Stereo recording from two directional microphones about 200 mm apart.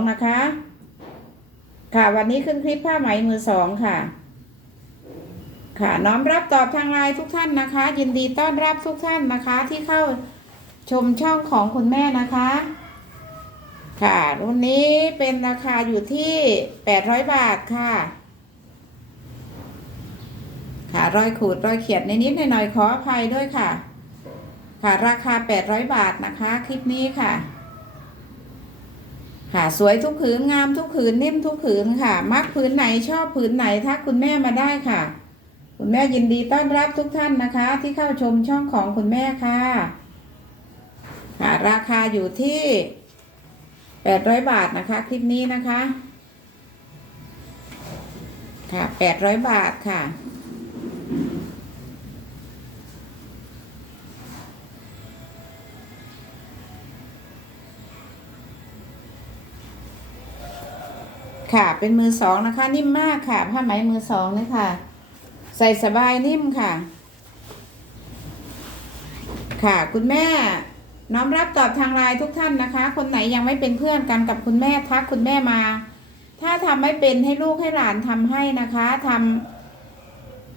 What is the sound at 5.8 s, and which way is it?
Speech, 30° left (ahead or behind).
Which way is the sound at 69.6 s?
20° left (ahead or behind).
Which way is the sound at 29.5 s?
20° left (ahead or behind).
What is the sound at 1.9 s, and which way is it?
A woman's voice, 35° left (ahead or behind).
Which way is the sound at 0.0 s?
35° left (ahead or behind).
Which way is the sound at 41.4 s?
25° left (ahead or behind).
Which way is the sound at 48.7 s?
20° left (ahead or behind).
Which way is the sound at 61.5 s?
20° left (ahead or behind).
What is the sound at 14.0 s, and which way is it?
Speech, 20° left (ahead or behind).